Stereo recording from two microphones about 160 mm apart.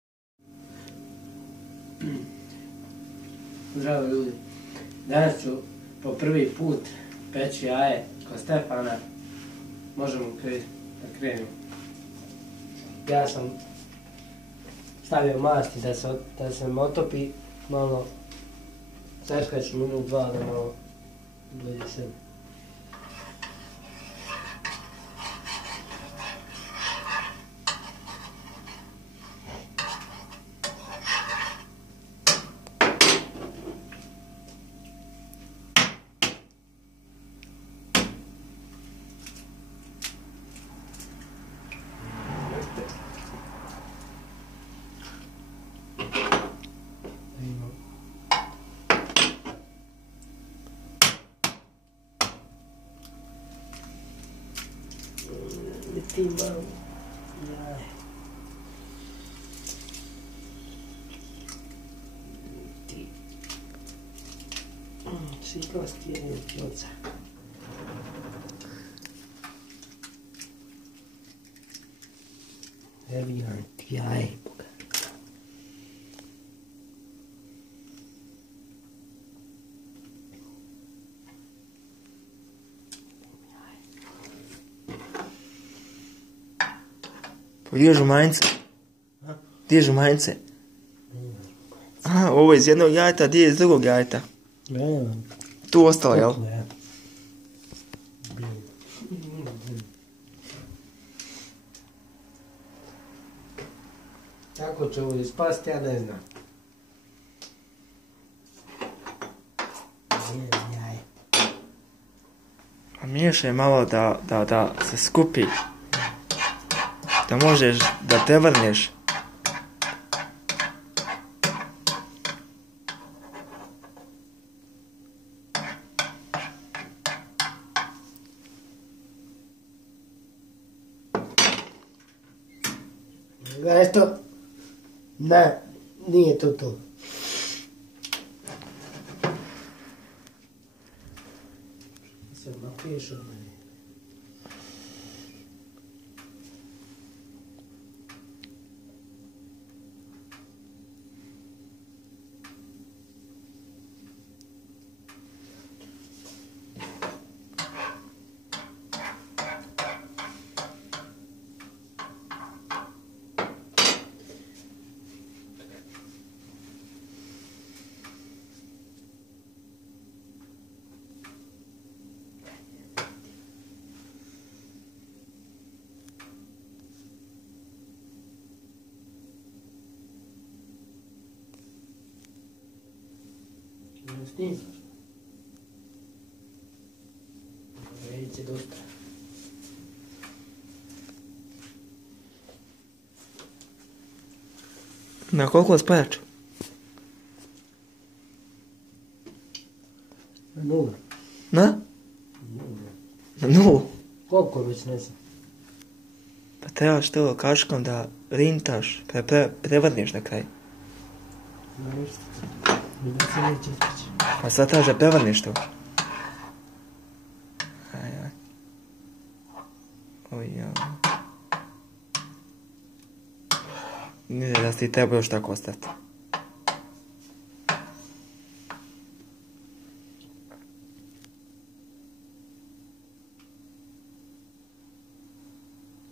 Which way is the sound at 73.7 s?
55° left (ahead or behind).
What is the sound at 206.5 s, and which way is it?
Speech, 15° left (ahead or behind).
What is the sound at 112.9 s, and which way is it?
Speech, 15° left (ahead or behind).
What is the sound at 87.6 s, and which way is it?
Speech, 15° left (ahead or behind).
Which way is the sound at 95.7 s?
Centre (ahead or behind).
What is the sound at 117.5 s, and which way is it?
Speech, 10° left (ahead or behind).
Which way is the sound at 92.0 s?
5° left (ahead or behind).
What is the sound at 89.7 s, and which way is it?
Speech, 20° left (ahead or behind).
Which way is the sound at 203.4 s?
20° left (ahead or behind).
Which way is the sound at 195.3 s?
5° left (ahead or behind).